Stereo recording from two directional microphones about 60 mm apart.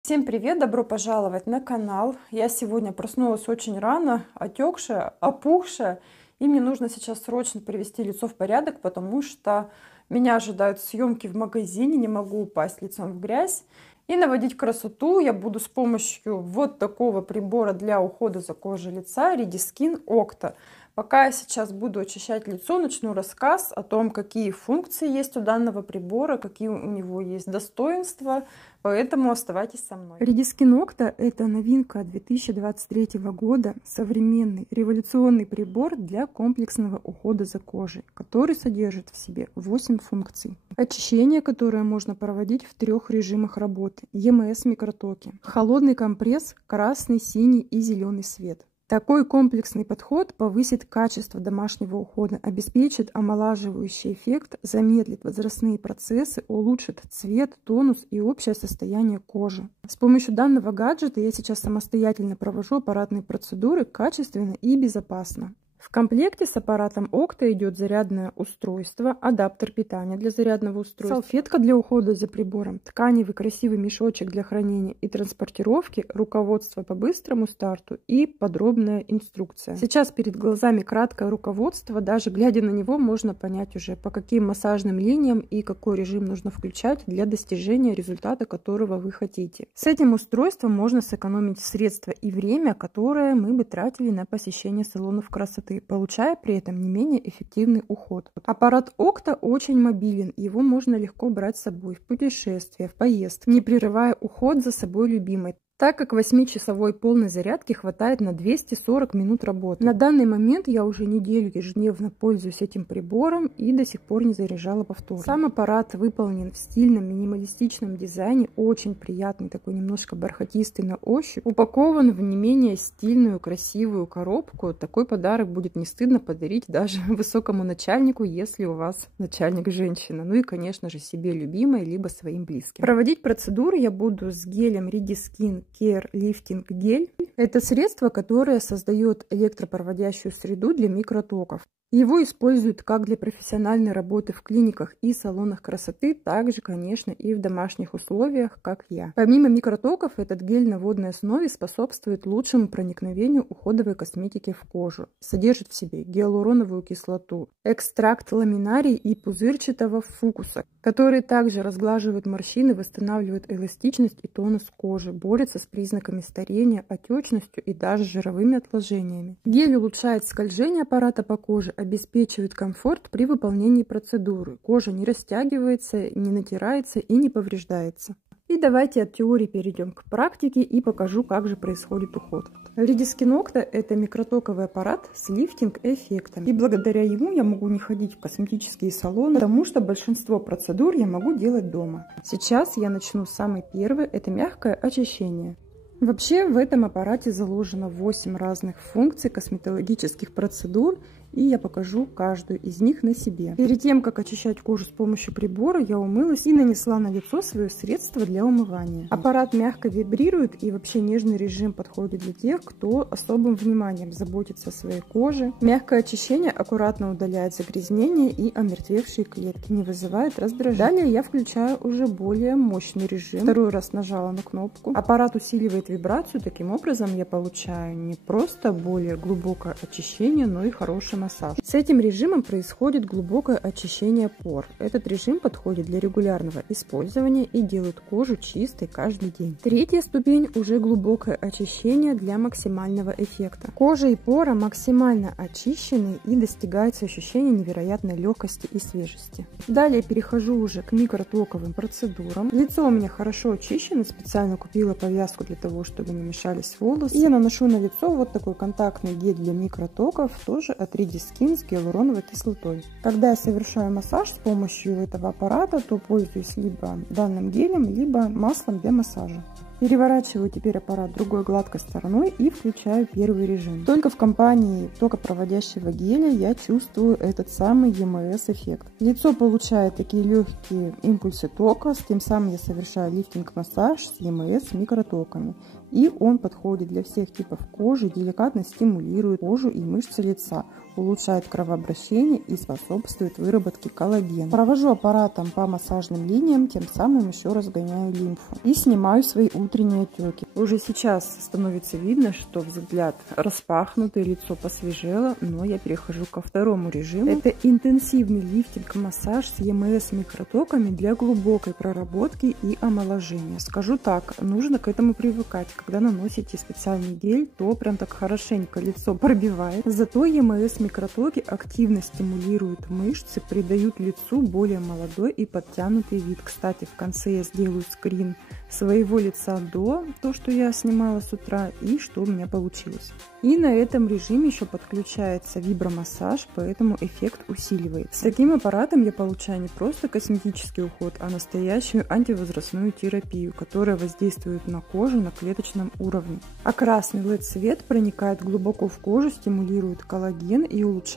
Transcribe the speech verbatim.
Всем привет! Добро пожаловать на канал. Я сегодня проснулась очень рано, отекшая, опухшая, и мне нужно сейчас срочно привести лицо в порядок, потому что меня ожидают съемки в магазине, не могу упасть лицом в грязь. И наводить красоту я буду с помощью вот такого прибора для ухода за кожей лица Rediskin Octa. Пока я сейчас буду очищать лицо, начну рассказ о том, какие функции есть у данного прибора, какие у него есть достоинства, поэтому оставайтесь со мной. Rediskin Octa — это новинка две тысячи двадцать третьего года, современный революционный прибор для комплексного ухода за кожей, который содержит в себе восемь функций. Очищение, которое можно проводить в трех режимах работы: и эм эс микротоки, холодный компресс, красный, синий и зеленый свет. Такой комплексный подход повысит качество домашнего ухода, обеспечит омолаживающий эффект, замедлит возрастные процессы, улучшит цвет, тонус и общее состояние кожи. С помощью данного гаджета я сейчас самостоятельно провожу аппаратные процедуры качественно и безопасно. В комплекте с аппаратом Octa идет зарядное устройство, адаптер питания для зарядного устройства, салфетка для ухода за прибором, тканевый красивый мешочек для хранения и транспортировки, руководство по быстрому старту и подробная инструкция. Сейчас перед глазами краткое руководство, даже глядя на него можно понять уже, по каким массажным линиям и какой режим нужно включать для достижения результата, которого вы хотите. С этим устройством можно сэкономить средства и время, которое мы бы тратили на посещение салонов красоты, получая при этом не менее эффективный уход. Аппарат Octa очень мобилен, его можно легко брать с собой в путешествия, в поездки, не прерывая уход за собой любимой, так как восьмичасовой полной зарядки хватает на двести сорок минут работы. На данный момент я уже неделю ежедневно пользуюсь этим прибором и до сих пор не заряжала повторно. Сам аппарат выполнен в стильном минималистичном дизайне, очень приятный, такой немножко бархатистый на ощупь, упакован в не менее стильную красивую коробку. Такой подарок будет не стыдно подарить даже высокому начальнику, если у вас начальник женщина, ну и конечно же себе любимой либо своим близким. Проводить процедуры я буду с гелем Rediskin Care Lifting гель. Это средство, которое создает электропроводящую среду для микротоков. Его используют как для профессиональной работы в клиниках и салонах красоты, так же, конечно, и в домашних условиях, как я. Помимо микротоков, этот гель на водной основе способствует лучшему проникновению уходовой косметики в кожу. Содержит в себе гиалуроновую кислоту, экстракт ламинарии и пузырчатого фукуса, которые также разглаживают морщины, восстанавливают эластичность и тонус кожи, борются с признаками старения, отечностью и даже жировыми отложениями. Гель улучшает скольжение аппарата по коже, обеспечивает комфорт при выполнении процедуры. Кожа не растягивается, не натирается и не повреждается. И давайте от теории перейдем к практике и покажу, как же происходит уход. Редискин Octa — это микротоковый аппарат с лифтинг-эффектом. И благодаря ему я могу не ходить в косметические салоны, потому что большинство процедур я могу делать дома. Сейчас я начну с самой первой, это мягкое очищение. Вообще в этом аппарате заложено восемь разных функций косметологических процедур, и я покажу каждую из них на себе. Перед тем, как очищать кожу с помощью прибора, я умылась и нанесла на лицо свое средство для умывания. Аппарат мягко вибрирует, и вообще нежный режим подходит для тех, кто особым вниманием заботится о своей коже. Мягкое очищение аккуратно удаляет загрязнения и омертвевшие клетки, не вызывает раздражения. Далее я включаю уже более мощный режим. Второй раз нажала на кнопку. Аппарат усиливает вибрацию, таким образом я получаю не просто более глубокое очищение, но и хороший массаж. С этим режимом происходит глубокое очищение пор. Этот режим подходит для регулярного использования и делает кожу чистой каждый день. Третья ступень уже глубокое очищение для максимального эффекта. Кожа и поры максимально очищены и достигается ощущение невероятной легкости и свежести. Далее перехожу уже к микротоковым процедурам. Лицо у меня хорошо очищено, специально купила повязку для того, чтобы не мешались волосы. И я наношу на лицо вот такой контактный гель для микротоков, тоже от Редискин с гиалуроновой кислотой. Когда я совершаю массаж с помощью этого аппарата, то пользуюсь либо данным гелем, либо маслом для массажа. Переворачиваю теперь аппарат другой гладкой стороной и включаю первый режим. Только в компании токопроводящего геля я чувствую этот самый и эм эс эффект. Лицо получает такие легкие импульсы тока, с тем самым я совершаю лифтинг-массаж с и эм эс микротоками. И он подходит для всех типов кожи, деликатно стимулирует кожу и мышцы лица, улучшает кровообращение и способствует выработке коллагена. Провожу аппаратом по массажным линиям, тем самым еще разгоняю лимфу и снимаю свои утренние отеки. Уже сейчас становится видно, что взгляд распахнутый, лицо посвежело, но я перехожу ко второму режиму. Это интенсивный лифтинг-массаж с и эм эс микротоками для глубокой проработки и омоложения. Скажу так, нужно к этому привыкать. Когда наносите специальный гель, то прям так хорошенько лицо пробивает. Зато и эм эс микротоки активно стимулируют мышцы, придают лицу более молодой и подтянутый вид. Кстати, в конце я сделаю скрин своего лица до, то, что я снимала с утра, и что у меня получилось. И на этом режиме еще подключается вибромассаж, поэтому эффект усиливается. С таким аппаратом я получаю не просто косметический уход, а настоящую антивозрастную терапию, которая воздействует на кожу на клеточном уровне. А красный эл и ди-свет проникает глубоко в кожу, стимулирует коллаген и улучшает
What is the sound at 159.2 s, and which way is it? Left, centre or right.
A woman's voice, right.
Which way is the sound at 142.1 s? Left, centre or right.
Right.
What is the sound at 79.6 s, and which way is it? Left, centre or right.
Speech, right.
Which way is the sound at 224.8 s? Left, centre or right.
Right.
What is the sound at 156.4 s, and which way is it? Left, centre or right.
A woman's voice, right.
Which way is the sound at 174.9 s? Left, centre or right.
Right.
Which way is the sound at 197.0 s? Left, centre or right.
Right.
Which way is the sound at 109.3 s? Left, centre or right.
Right.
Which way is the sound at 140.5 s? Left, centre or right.
Right.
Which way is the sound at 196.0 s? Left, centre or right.
Right.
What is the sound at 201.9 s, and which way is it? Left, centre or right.
Speech, right.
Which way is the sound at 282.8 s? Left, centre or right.
Right.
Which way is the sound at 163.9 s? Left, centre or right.
Centre.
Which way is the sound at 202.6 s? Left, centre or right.
Right.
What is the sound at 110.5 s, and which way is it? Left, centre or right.
Speech, right.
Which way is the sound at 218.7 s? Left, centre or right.
Right.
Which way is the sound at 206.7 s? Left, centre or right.
Right.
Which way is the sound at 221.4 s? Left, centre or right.
Right.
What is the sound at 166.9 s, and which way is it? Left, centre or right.
Speech, right.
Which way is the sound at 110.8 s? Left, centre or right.
Right.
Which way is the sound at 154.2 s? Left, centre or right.
Right.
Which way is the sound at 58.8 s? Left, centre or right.
Right.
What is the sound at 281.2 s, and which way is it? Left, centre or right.
Speech, right.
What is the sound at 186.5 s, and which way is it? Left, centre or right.
Speech, right.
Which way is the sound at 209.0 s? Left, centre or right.
Right.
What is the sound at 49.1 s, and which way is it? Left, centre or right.
Speech, right.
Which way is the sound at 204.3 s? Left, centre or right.
Right.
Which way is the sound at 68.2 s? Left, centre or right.
Right.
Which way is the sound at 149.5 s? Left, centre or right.
Right.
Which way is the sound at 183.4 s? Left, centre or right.
Right.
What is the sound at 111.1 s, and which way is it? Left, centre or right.
Speech, right.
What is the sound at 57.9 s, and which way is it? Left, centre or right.
Speech, right.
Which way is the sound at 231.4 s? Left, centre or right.
Right.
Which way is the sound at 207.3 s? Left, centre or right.
Right.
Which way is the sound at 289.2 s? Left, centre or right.
Right.